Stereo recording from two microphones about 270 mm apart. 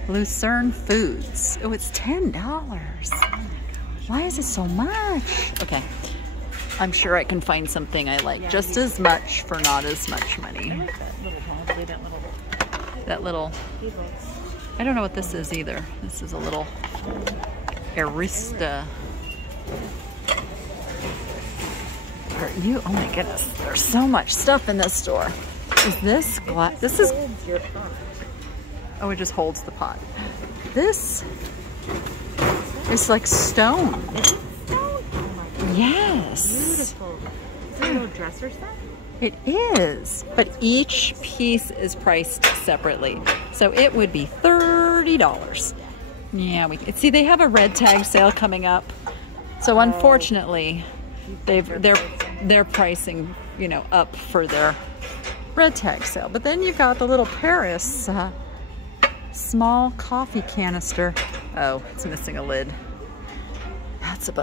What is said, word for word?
Lucerne Foods. Oh, it's ten dollars. Why is it so much? Okay. I'm sure I can find something I like yeah, just as much for not as much money. I like that little, probably that little. That little. I don't know what this is either. This is a little Arista. Are you? Oh my goodness! There's so much stuff in this store. Is this glass? This is. Oh, it just holds the pot. This is like stone. Is it stone? Oh my God. Yes. Beautiful. Is it a little dresser set? It is, but each piece is priced separately. So it would be thirty dollars. Yeah, we see they have a red tag sale coming up. So unfortunately, they've they're they're pricing, you know, up for their red tag sale. But then you've got the little Paris uh, small coffee canister. Oh, it's missing a lid. That's about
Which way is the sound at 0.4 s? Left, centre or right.
Centre.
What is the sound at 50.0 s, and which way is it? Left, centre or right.
Speech, left.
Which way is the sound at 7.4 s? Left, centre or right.
Left.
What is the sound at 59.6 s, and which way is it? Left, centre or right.
Speech, centre.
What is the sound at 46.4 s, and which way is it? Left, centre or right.
Speech, left.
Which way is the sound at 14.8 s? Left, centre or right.
Centre.